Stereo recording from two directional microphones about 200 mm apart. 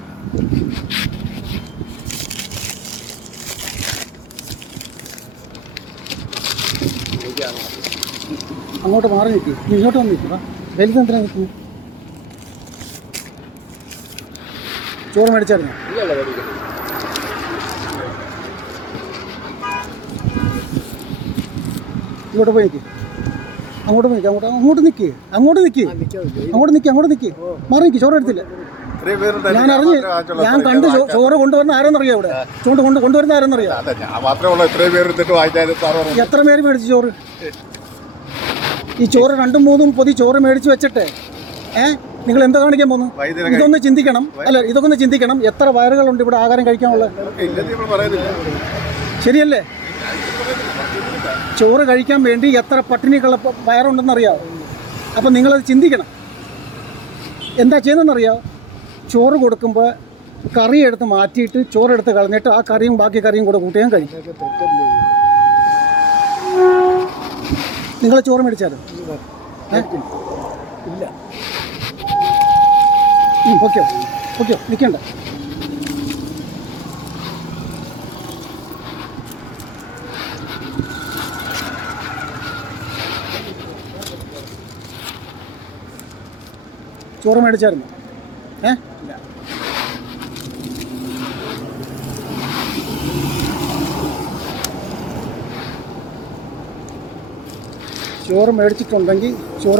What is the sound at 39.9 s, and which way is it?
Speech, 75° right (ahead or behind).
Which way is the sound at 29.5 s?
65° right (ahead or behind).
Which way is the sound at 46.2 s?
65° right (ahead or behind).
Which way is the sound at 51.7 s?
60° right (ahead or behind).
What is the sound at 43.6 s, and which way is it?
Speech, 75° right (ahead or behind).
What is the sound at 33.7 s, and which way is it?
Speech, 15° right (ahead or behind).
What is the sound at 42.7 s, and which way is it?
A man's voice, 50° right (ahead or behind).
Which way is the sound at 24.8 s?
70° right (ahead or behind).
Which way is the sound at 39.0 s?
70° right (ahead or behind).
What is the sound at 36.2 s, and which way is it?
Speech, 65° right (ahead or behind).